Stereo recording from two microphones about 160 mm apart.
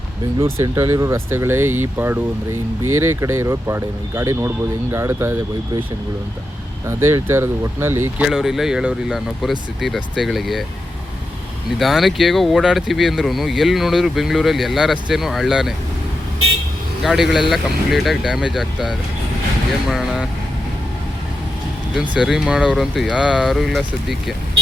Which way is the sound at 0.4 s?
15° right (ahead or behind).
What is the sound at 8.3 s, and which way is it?
Speech, centre (ahead or behind).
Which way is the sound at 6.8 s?
15° right (ahead or behind).